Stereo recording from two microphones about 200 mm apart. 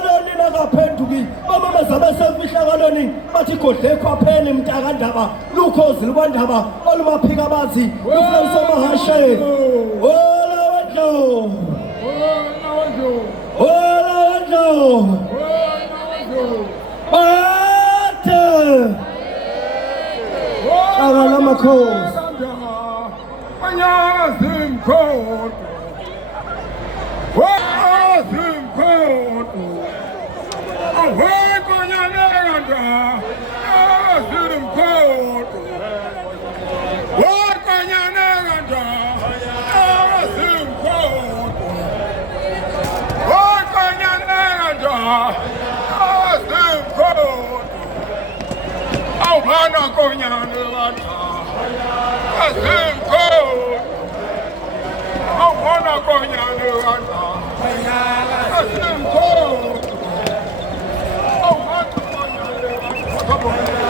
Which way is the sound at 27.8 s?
50° right (ahead or behind).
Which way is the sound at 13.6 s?
25° left (ahead or behind).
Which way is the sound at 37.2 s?
50° right (ahead or behind).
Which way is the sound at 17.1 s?
25° left (ahead or behind).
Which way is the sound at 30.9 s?
55° right (ahead or behind).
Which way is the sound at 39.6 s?
45° right (ahead or behind).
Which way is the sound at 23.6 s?
20° left (ahead or behind).